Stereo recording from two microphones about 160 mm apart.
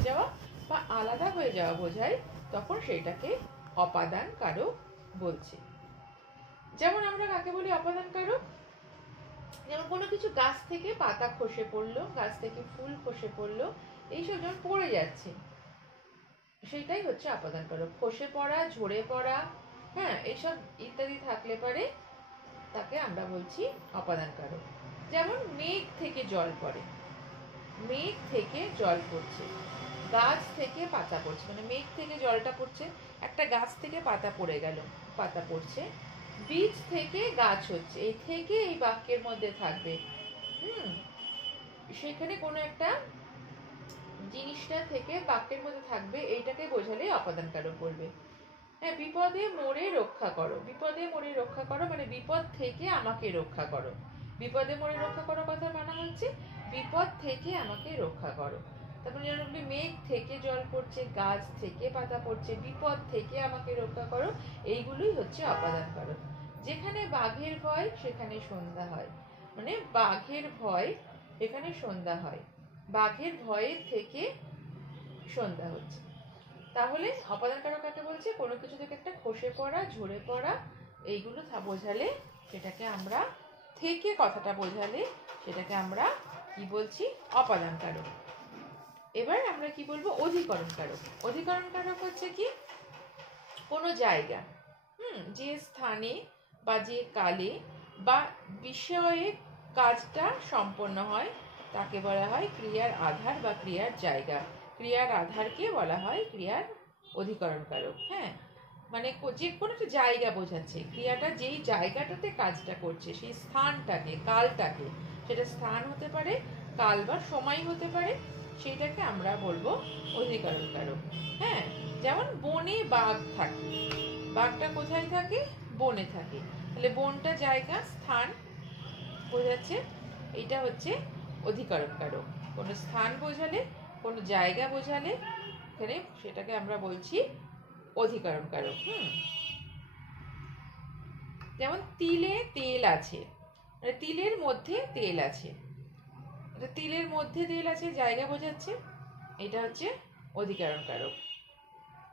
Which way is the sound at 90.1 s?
40° right (ahead or behind).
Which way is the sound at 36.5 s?
35° right (ahead or behind).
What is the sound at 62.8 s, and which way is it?
A woman's voice, 35° right (ahead or behind).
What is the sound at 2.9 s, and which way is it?
A woman's voice, 35° right (ahead or behind).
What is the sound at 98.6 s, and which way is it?
Speech, 35° right (ahead or behind).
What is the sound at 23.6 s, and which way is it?
A woman's voice, 35° right (ahead or behind).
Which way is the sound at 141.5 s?
35° right (ahead or behind).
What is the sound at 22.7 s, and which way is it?
Music, 35° right (ahead or behind).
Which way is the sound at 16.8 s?
35° right (ahead or behind).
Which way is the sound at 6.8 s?
35° right (ahead or behind).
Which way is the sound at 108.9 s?
35° right (ahead or behind).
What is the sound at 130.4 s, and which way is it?
A woman's voice, 40° right (ahead or behind).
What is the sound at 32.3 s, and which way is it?
A woman's voice, 35° right (ahead or behind).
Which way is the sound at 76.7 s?
30° right (ahead or behind).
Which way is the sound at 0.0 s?
40° right (ahead or behind).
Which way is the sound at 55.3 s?
40° right (ahead or behind).